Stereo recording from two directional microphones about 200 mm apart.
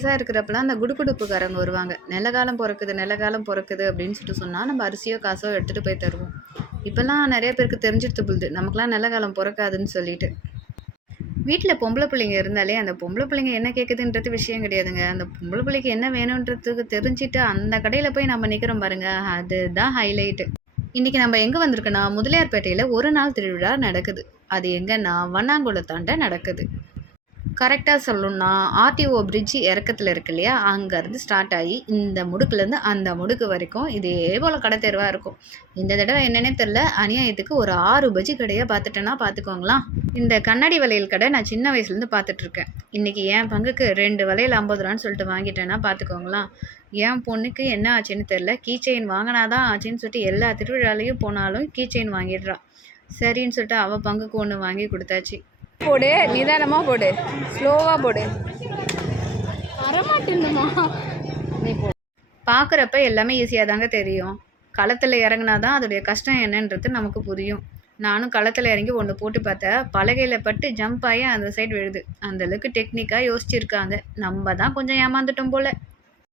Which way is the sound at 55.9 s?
10° left (ahead or behind).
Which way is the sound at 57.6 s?
10° left (ahead or behind).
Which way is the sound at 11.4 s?
10° right (ahead or behind).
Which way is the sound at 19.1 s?
10° right (ahead or behind).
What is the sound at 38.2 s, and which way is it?
Speech, 15° right (ahead or behind).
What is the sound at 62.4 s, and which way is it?
Speech, 10° right (ahead or behind).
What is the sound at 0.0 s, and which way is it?
A woman's voice, 15° right (ahead or behind).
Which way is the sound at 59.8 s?
25° left (ahead or behind).